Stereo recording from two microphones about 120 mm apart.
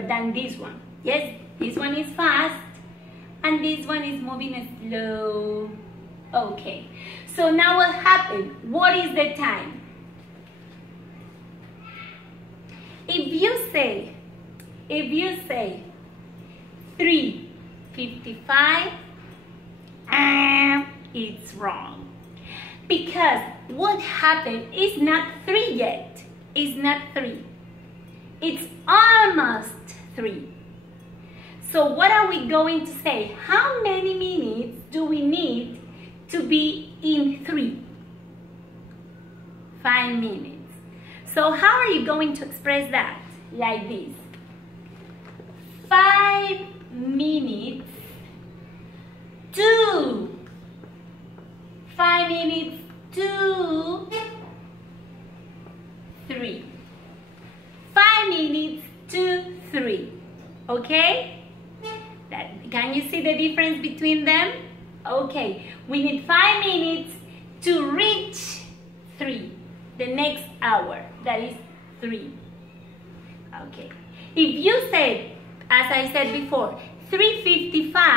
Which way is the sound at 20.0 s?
20° right (ahead or behind).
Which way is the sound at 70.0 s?
10° right (ahead or behind).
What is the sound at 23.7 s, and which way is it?
A woman's voice, 30° right (ahead or behind).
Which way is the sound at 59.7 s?
20° right (ahead or behind).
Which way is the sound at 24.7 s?
15° right (ahead or behind).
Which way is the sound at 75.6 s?
25° right (ahead or behind).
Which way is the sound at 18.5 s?
30° right (ahead or behind).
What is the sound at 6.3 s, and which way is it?
A woman's voice, 20° right (ahead or behind).